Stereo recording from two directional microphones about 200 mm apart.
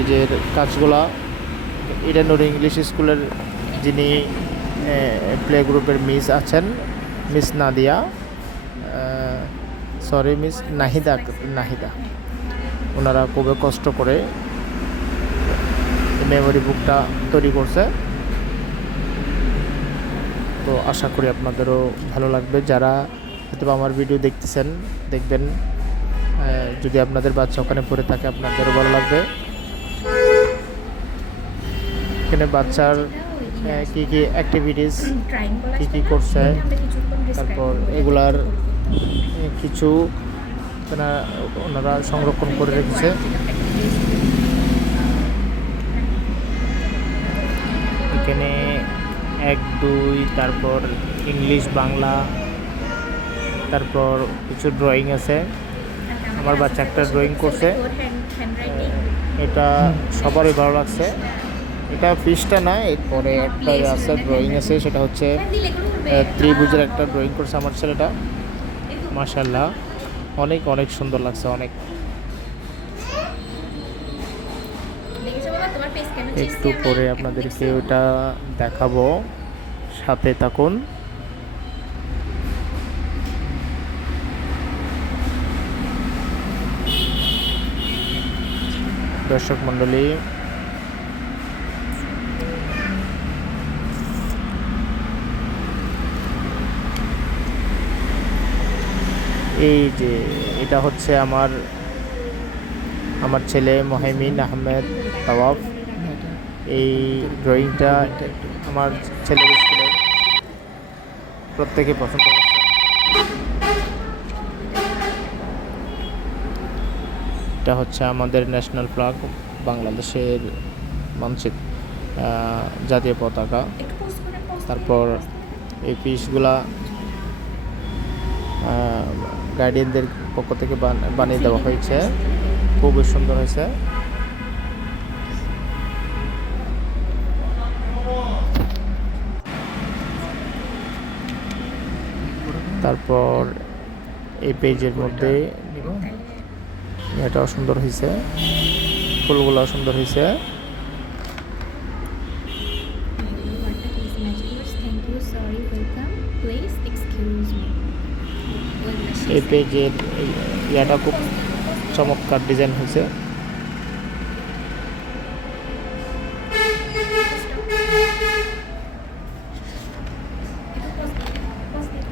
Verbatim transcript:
যে কাজগুলা Eden Nur English স্কুলের যিনি প্লে গ্রুপের মিস আছেন, miss Nadia, sorry miss Nahida Nahida ওনারা খুবই কষ্ট করে মেমোরি বুকটা তৈরি করছে। তো আশা করি আপনাদেরও ভালো লাগবে। যারা হয়তো আমার ভিডিও দেখতেছেন, দেখবেন, যদি আপনাদের বাচ্চা ওখানে পড়ে থাকে আপনাদেরও ভালো লাগবে। এখানে বাচ্চার কী কী অ্যাক্টিভিটিস কী কী করছে, তারপর এগুলার কিছু ওনারা সংরক্ষণ করে রেখেছে। এখানে এক দুই, তারপর ইংলিশ, বাংলা, তারপর কিছু ড্রয়িং আছে। আমার বাচ্চা একটা ড্রয়িং করছে, এটা সবারই ভালো লাগছে। এটা ফিসটা না, এরপরে একটা আছে ড্রয়িং আছে, সেটা হচ্ছে ত্রিভুজের একটা ড্রয়িং করছে আমার ছেলেটা। মাশাআল্লাহ, অনেক অনেক সুন্দর লাগছে, অনেক। একটু পরে আপনাদেরকে ওটা দেখাবো, সাথে থাকুন। দর্শক মণ্ডলী, এই যে এটা হচ্ছে আমার আমার ছেলে মোহাইমিন আহমেদ তাওয়াফ। এই ড্রয়িংটা আমার ছেলের স্কুলে প্রত্যেকে পছন্দ করছে। এটা হচ্ছে আমাদের ন্যাশনাল ফ্ল্যাগ, বাংলাদেশের মানচিত্র, জাতীয় পতাকা। তারপর এই পিসগুলা গার্ডিয়ানদের পক্ষ থেকে বানিয়ে দেওয়া হয়েছে, খুবই সুন্দর হয়েছে। তারপর এই পেজের মধ্যে এটাও সুন্দর হয়েছে, ফুলগুলো সুন্দর হয়েছে। এই পেজের ইয়াটা খুব চমৎকার ডিজাইন হয়েছে।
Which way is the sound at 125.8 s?
35° right (ahead or behind).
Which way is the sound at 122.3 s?
35° right (ahead or behind).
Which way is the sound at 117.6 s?
35° right (ahead or behind).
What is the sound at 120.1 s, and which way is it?
Speech, 35° right (ahead or behind).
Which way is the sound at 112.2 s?
45° right (ahead or behind).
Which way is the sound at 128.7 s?
30° right (ahead or behind).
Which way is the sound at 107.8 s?
35° right (ahead or behind).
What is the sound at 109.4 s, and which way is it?
Telephone, centre (ahead or behind).